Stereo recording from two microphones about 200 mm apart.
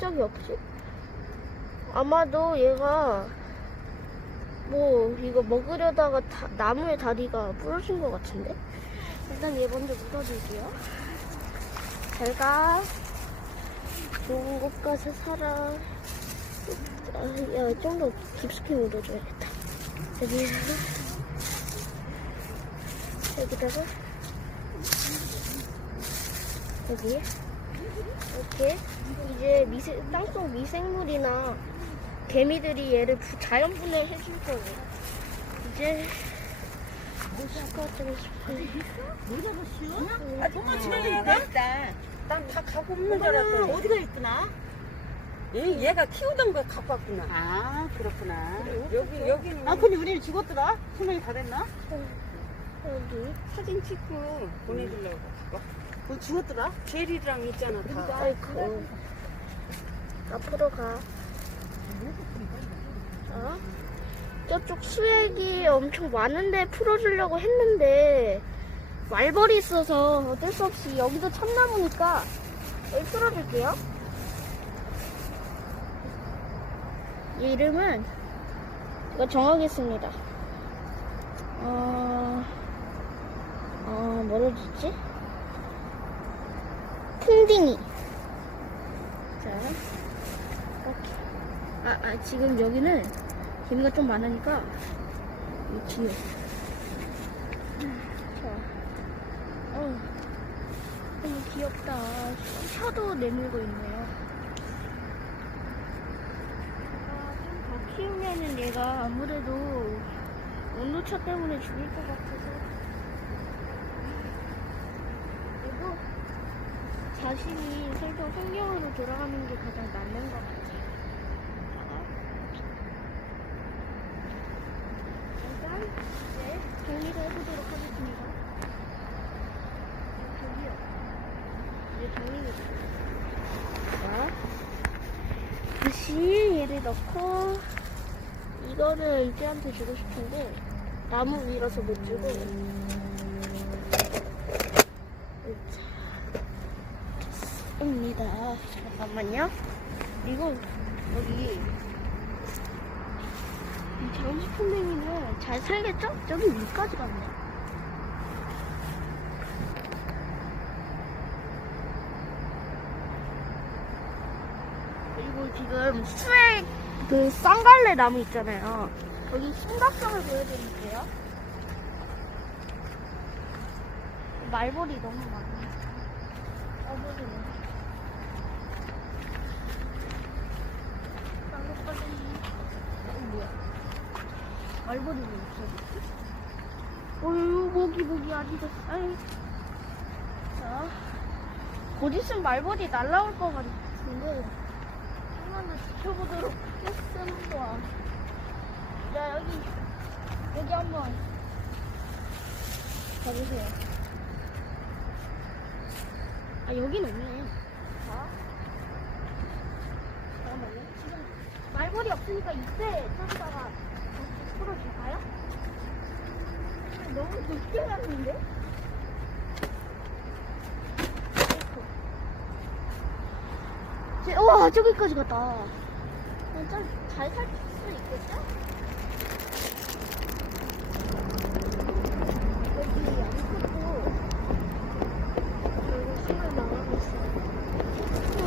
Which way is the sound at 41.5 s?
45° left (ahead or behind).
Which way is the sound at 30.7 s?
35° left (ahead or behind).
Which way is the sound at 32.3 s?
40° left (ahead or behind).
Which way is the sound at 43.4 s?
35° left (ahead or behind).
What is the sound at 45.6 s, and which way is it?
Speech, 20° left (ahead or behind).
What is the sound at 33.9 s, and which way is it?
Speech, 25° left (ahead or behind).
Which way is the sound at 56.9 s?
35° left (ahead or behind).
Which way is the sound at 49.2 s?
20° left (ahead or behind).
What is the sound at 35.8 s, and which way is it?
Speech, centre (ahead or behind).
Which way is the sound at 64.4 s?
20° right (ahead or behind).